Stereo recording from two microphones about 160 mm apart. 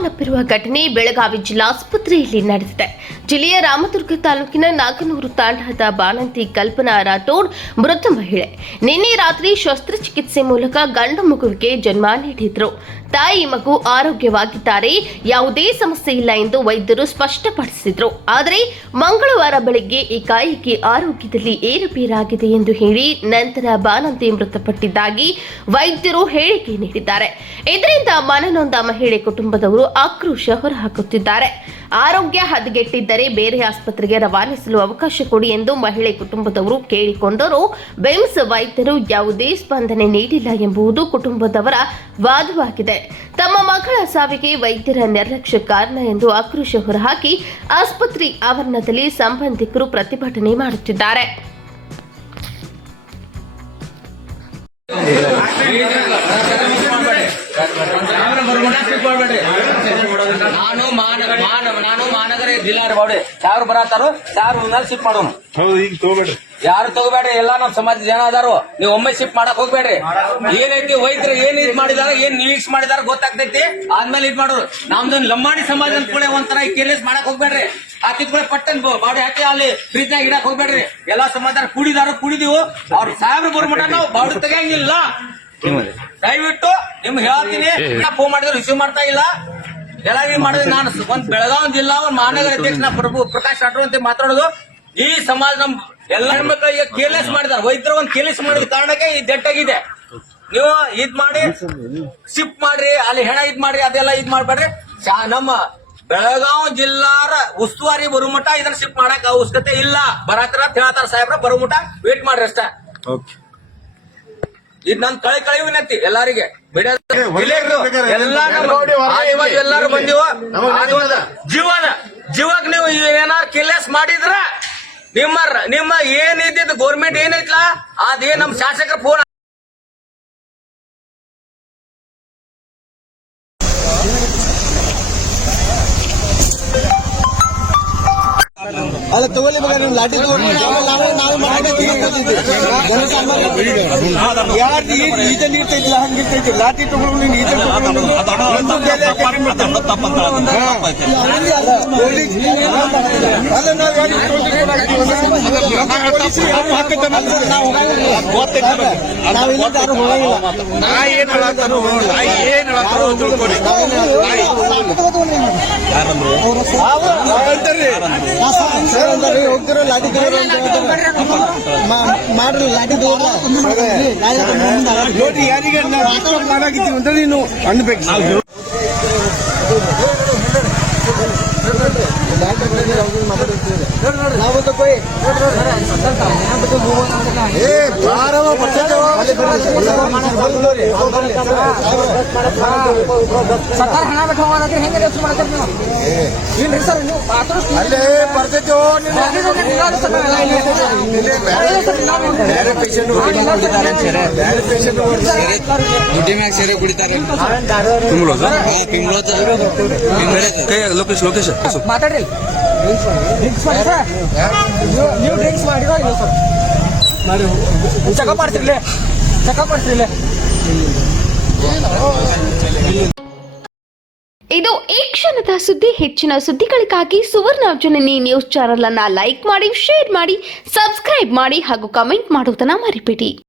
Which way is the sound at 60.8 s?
60° right (ahead or behind).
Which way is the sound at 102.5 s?
20° right (ahead or behind).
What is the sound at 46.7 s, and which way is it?
A woman's voice, 15° right (ahead or behind).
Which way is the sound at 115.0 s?
20° right (ahead or behind).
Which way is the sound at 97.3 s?
40° right (ahead or behind).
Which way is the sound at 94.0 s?
15° right (ahead or behind).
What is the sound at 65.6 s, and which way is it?
Speech, 90° right.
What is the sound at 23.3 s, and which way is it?
A woman's voice, 5° right (ahead or behind).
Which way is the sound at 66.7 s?
30° right (ahead or behind).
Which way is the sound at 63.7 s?
40° right (ahead or behind).